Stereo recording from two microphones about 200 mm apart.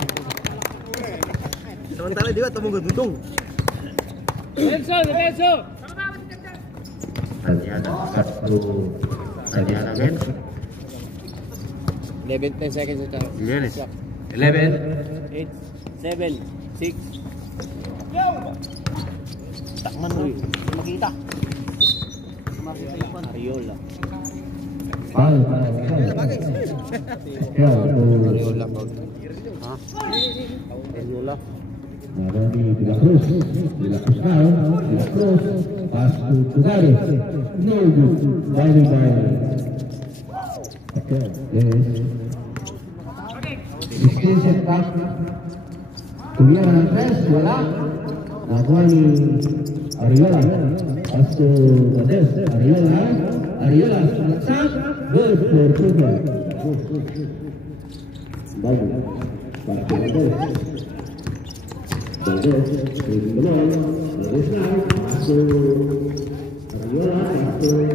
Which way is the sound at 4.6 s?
30° left (ahead or behind).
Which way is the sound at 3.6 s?
15° left (ahead or behind).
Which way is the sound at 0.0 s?
50° left (ahead or behind).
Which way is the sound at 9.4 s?
50° left (ahead or behind).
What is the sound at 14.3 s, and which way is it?
A man's voice, 50° left (ahead or behind).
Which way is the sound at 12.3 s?
30° right (ahead or behind).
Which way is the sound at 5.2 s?
50° left (ahead or behind).